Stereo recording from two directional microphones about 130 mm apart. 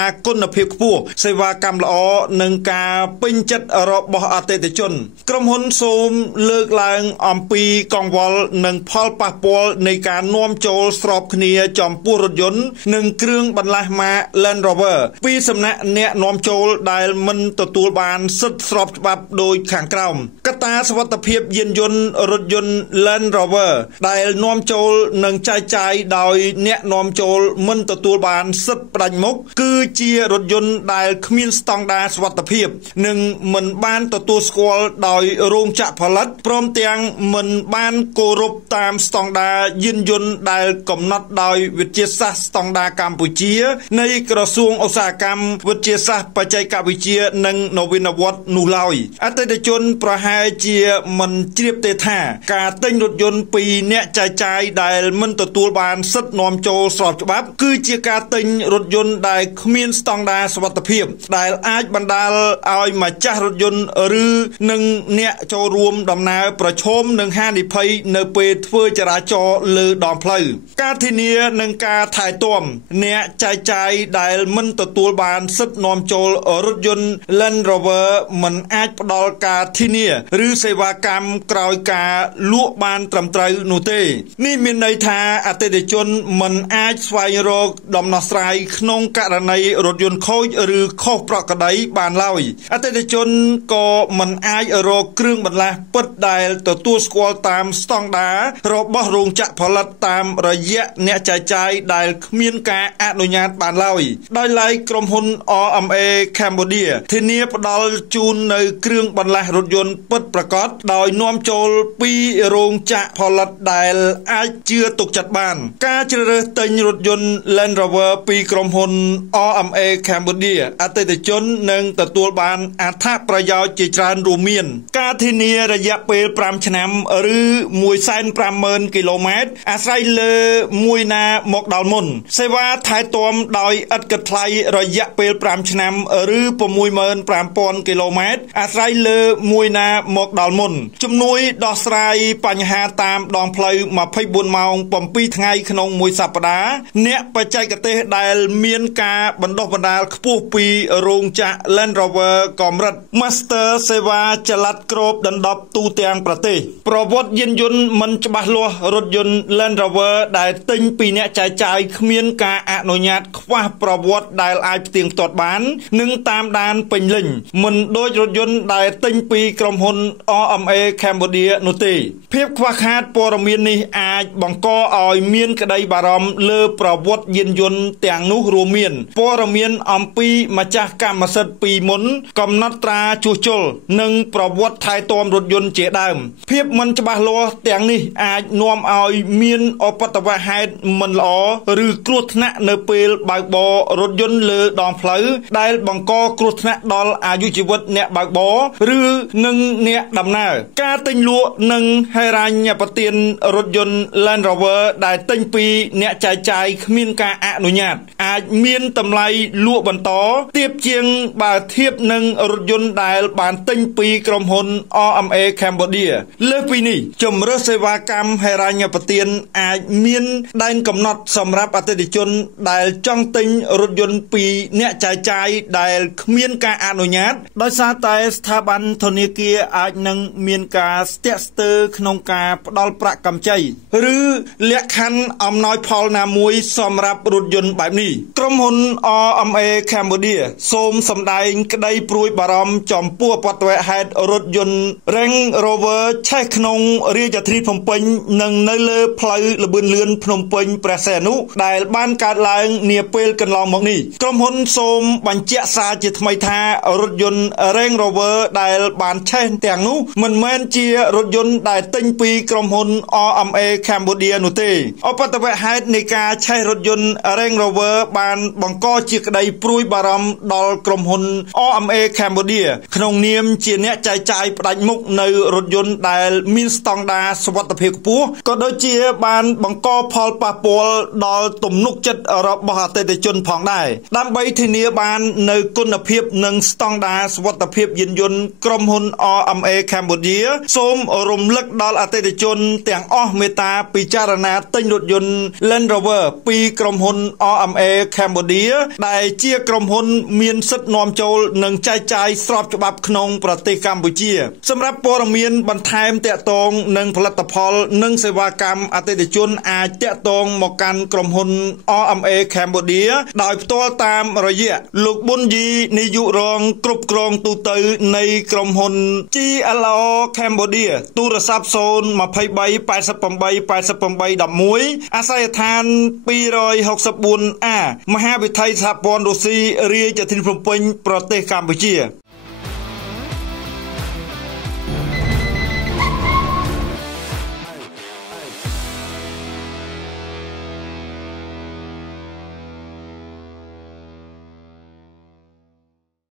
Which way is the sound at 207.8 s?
30° left (ahead or behind).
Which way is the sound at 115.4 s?
55° left (ahead or behind).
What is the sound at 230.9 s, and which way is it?
Speech, 35° left (ahead or behind).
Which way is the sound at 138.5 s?
40° left (ahead or behind).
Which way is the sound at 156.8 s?
20° left (ahead or behind).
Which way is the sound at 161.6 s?
20° left (ahead or behind).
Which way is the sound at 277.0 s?
30° left (ahead or behind).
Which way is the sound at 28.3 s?
45° left (ahead or behind).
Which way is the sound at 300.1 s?
30° left (ahead or behind).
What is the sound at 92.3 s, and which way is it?
Speech, 50° left (ahead or behind).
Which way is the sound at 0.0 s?
35° left (ahead or behind).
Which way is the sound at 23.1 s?
35° left (ahead or behind).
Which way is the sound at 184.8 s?
20° left (ahead or behind).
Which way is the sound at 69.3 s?
40° left (ahead or behind).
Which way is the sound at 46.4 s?
50° left (ahead or behind).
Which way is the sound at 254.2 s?
25° left (ahead or behind).